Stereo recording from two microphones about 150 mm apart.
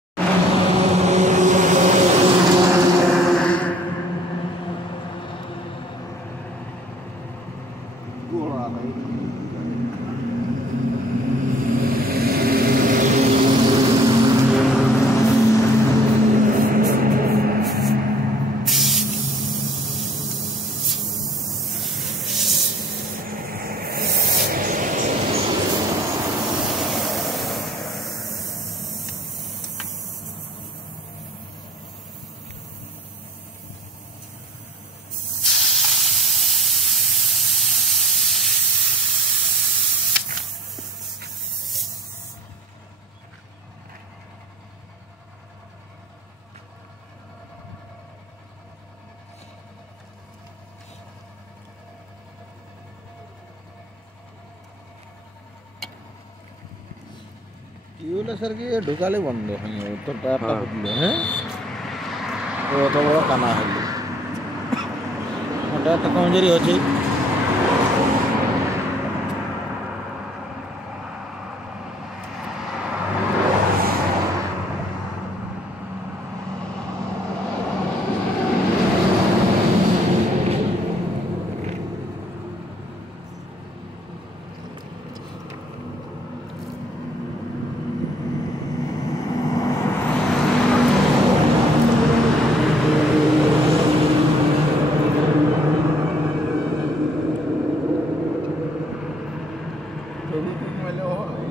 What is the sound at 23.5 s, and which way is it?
Spray, 80° right.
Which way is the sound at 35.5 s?
Centre (ahead or behind).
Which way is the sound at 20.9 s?
Centre (ahead or behind).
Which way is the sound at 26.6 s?
Centre (ahead or behind).